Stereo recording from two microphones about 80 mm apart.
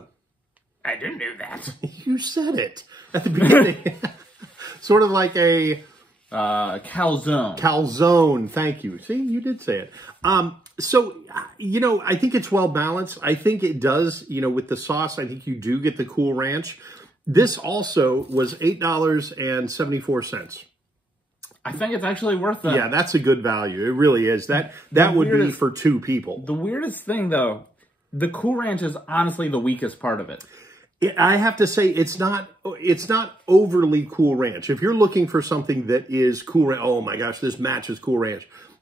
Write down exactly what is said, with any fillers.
I didn't know that. You said it at the beginning. Sort of like a... Uh, calzone. Calzone, thank you. See, you did say it. Um, so, you know, I think it's well balanced. I think it does, you know, with the sauce, I think you do get the Cool Ranch. This also was eight dollars and seventy-four cents. I think it's actually worth that. Yeah, that's a good value. It really is. That that would be for two people. The weirdest thing, though, the Cool Ranch is honestly the weakest part of it. It, I have to say, it's not it's not overly Cool Ranch. If you're looking for something that is Cool Ranch, oh my gosh, this matches Cool Ranch.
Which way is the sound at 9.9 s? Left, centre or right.
Right.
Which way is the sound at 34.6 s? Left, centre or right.
Right.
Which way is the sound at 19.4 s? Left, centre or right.
Right.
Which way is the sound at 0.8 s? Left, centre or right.
Centre.